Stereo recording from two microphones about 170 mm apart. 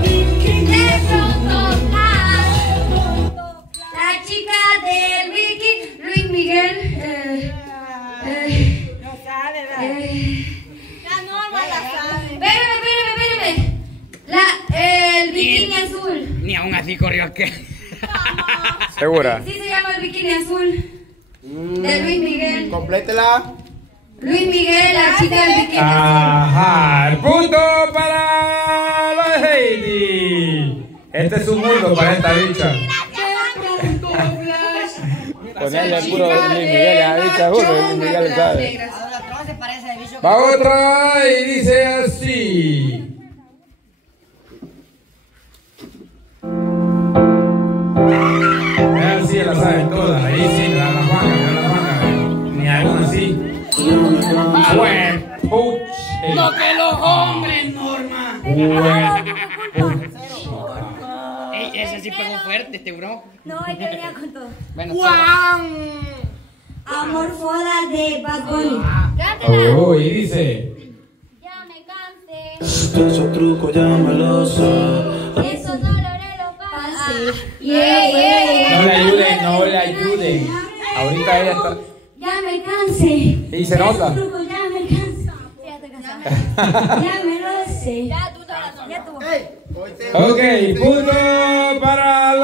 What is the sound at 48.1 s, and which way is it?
Music, 5° right (ahead or behind).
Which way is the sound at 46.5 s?
30° right (ahead or behind).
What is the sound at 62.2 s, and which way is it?
A woman's voice, 40° left (ahead or behind).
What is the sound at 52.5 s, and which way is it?
Music, 15° right (ahead or behind).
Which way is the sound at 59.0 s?
40° left (ahead or behind).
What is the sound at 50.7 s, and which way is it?
Music, 65° left (ahead or behind).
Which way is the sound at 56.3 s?
30° left (ahead or behind).